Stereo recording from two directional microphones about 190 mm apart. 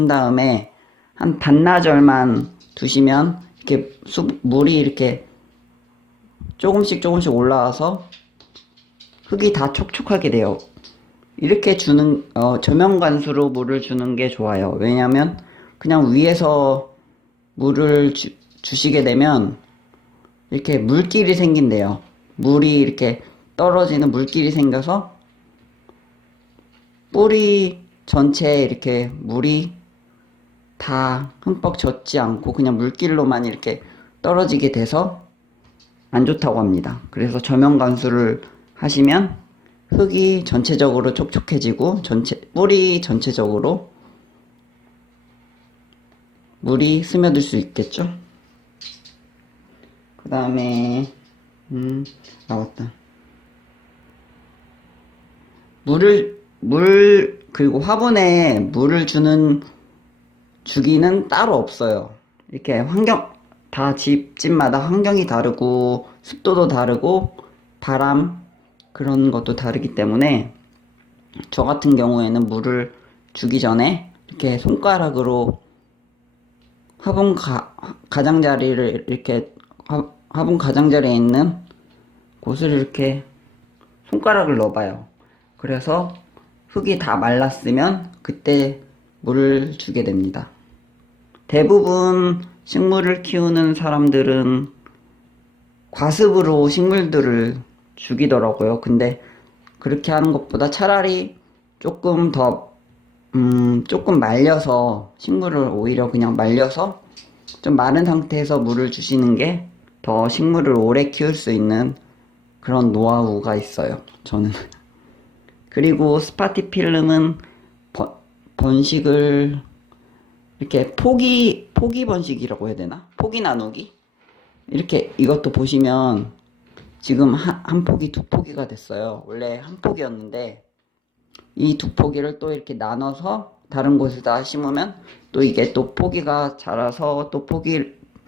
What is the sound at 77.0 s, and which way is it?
Speech, 25° left (ahead or behind).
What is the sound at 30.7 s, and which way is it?
Speech, 20° left (ahead or behind).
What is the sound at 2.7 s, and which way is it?
Speech, 25° left (ahead or behind).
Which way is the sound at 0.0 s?
25° left (ahead or behind).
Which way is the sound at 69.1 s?
25° left (ahead or behind).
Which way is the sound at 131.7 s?
25° left (ahead or behind).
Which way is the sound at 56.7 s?
10° left (ahead or behind).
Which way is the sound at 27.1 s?
20° left (ahead or behind).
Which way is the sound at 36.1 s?
10° left (ahead or behind).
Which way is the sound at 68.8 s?
20° left (ahead or behind).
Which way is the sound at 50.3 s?
20° left (ahead or behind).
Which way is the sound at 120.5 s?
35° left (ahead or behind).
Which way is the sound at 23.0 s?
20° left (ahead or behind).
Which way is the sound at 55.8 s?
25° left (ahead or behind).